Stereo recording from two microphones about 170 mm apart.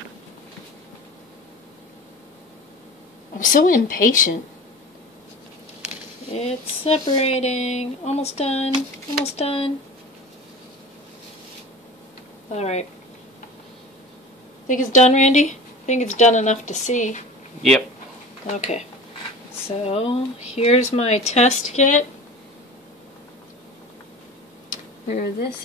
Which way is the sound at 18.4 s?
40° left (ahead or behind).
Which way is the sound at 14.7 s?
50° left (ahead or behind).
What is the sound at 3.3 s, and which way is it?
A woman's voice, 50° left (ahead or behind).